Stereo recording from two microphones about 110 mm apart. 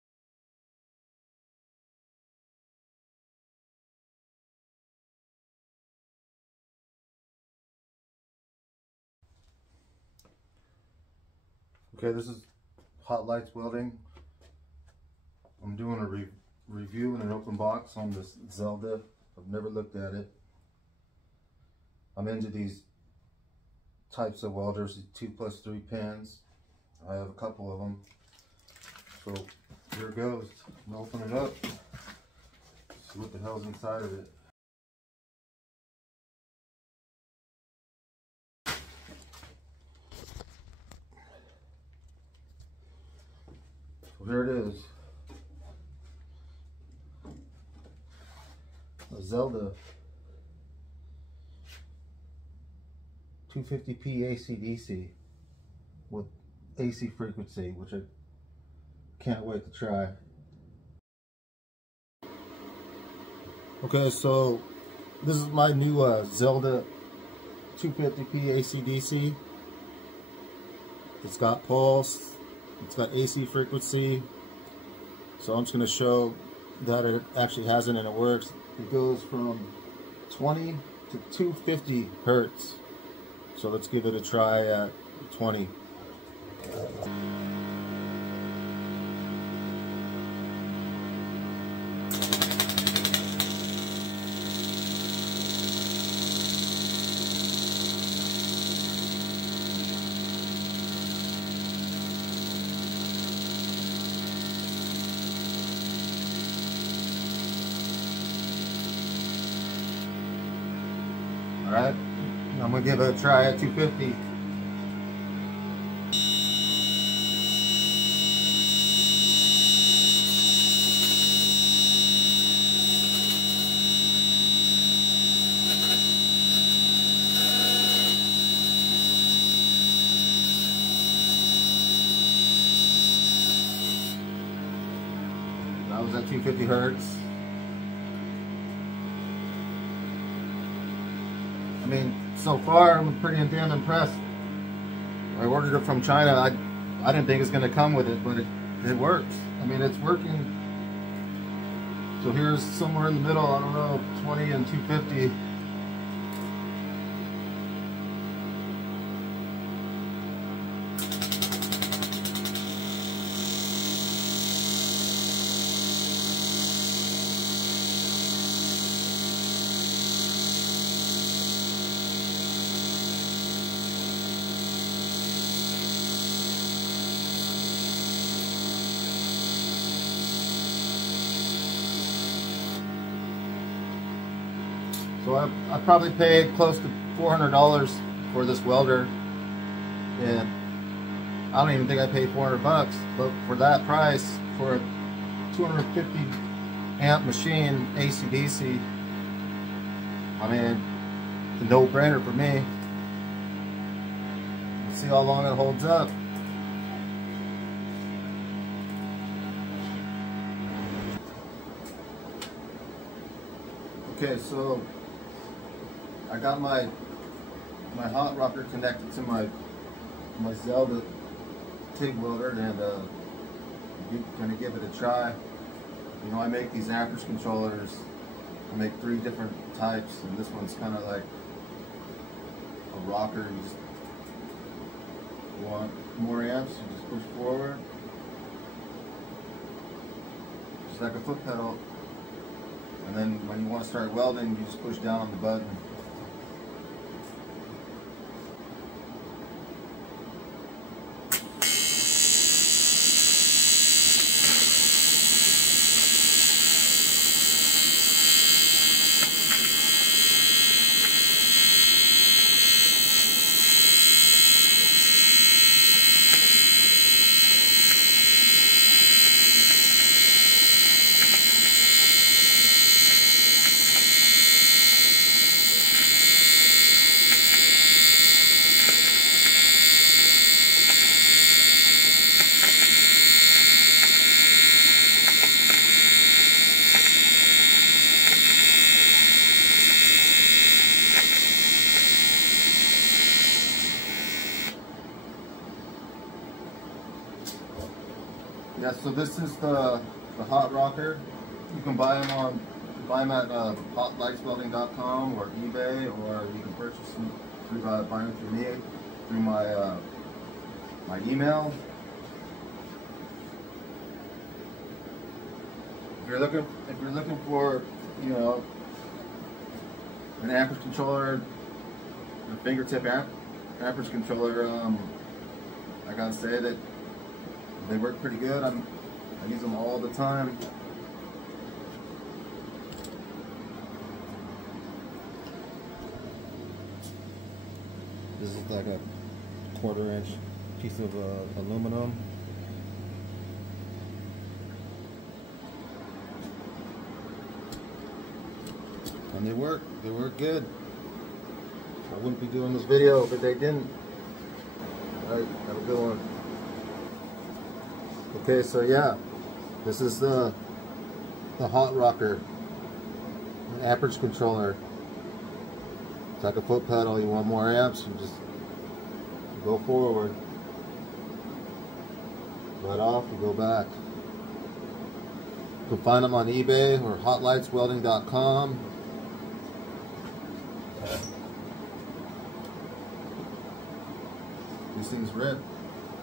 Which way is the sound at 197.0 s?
5° right (ahead or behind).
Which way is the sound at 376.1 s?
45° right (ahead or behind).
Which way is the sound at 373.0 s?
40° right (ahead or behind).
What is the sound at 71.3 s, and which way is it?
Speech, 55° left (ahead or behind).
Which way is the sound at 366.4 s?
40° right (ahead or behind).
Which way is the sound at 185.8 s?
10° right (ahead or behind).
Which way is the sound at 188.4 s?
Centre (ahead or behind).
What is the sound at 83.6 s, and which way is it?
Speech, 55° left (ahead or behind).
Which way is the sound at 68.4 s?
55° left (ahead or behind).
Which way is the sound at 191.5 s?
10° right (ahead or behind).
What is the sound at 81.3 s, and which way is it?
Speech, 50° left (ahead or behind).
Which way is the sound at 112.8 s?
25° right (ahead or behind).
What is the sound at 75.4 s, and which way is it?
Speech, 55° left (ahead or behind).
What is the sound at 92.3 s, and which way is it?
Jackhammer, 35° left (ahead or behind).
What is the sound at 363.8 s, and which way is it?
Speech, 40° right (ahead or behind).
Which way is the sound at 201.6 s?
10° right (ahead or behind).